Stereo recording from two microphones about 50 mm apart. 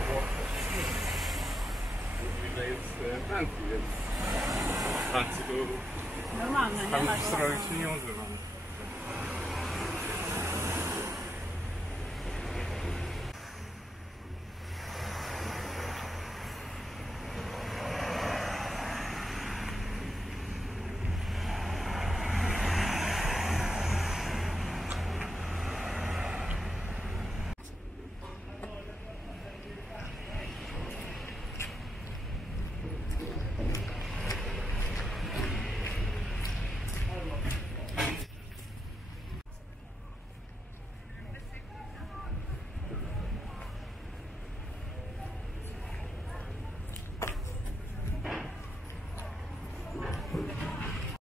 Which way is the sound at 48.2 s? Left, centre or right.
Centre.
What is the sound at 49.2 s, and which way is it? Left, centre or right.
Vehicle, centre.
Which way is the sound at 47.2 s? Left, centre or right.
Left.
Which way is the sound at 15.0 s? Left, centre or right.
Centre.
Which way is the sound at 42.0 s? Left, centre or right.
Centre.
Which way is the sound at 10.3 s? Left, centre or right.
Right.